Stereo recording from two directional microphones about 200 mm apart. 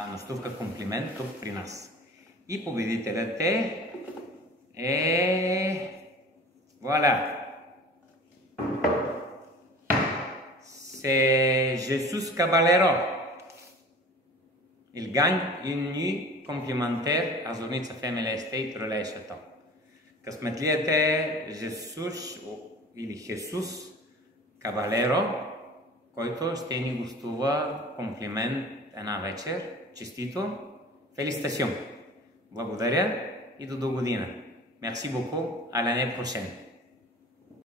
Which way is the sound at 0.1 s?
15° right (ahead or behind).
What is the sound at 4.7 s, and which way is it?
A man's voice, 15° right (ahead or behind).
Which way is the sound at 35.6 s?
20° right (ahead or behind).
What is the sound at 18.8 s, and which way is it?
A man's voice, 20° right (ahead or behind).